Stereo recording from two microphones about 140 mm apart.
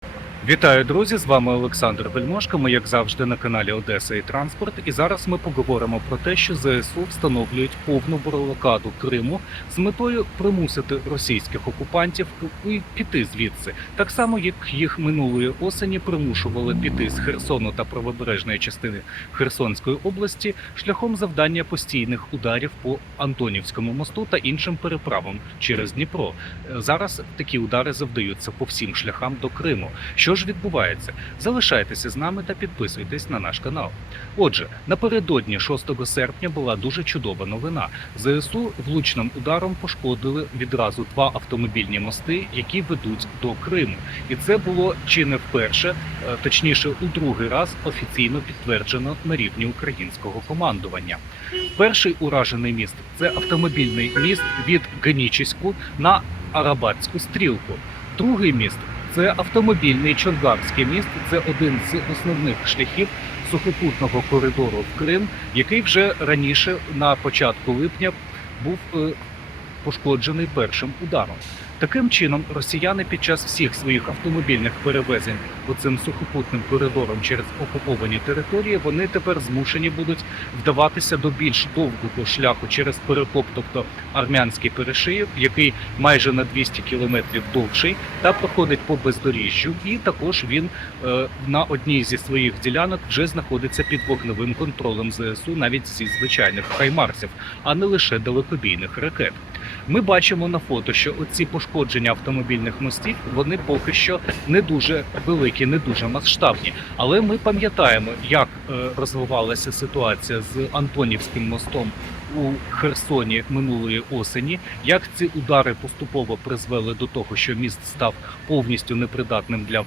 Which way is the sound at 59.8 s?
5° left (ahead or behind).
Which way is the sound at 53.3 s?
15° right (ahead or behind).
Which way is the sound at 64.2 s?
15° right (ahead or behind).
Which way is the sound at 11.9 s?
5° left (ahead or behind).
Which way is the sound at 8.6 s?
5° left (ahead or behind).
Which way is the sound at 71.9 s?
10° left (ahead or behind).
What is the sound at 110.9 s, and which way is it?
Speech, 5° left (ahead or behind).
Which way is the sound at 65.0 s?
5° left (ahead or behind).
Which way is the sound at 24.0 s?
5° left (ahead or behind).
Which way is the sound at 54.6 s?
5° left (ahead or behind).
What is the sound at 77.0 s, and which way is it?
Speech, 5° left (ahead or behind).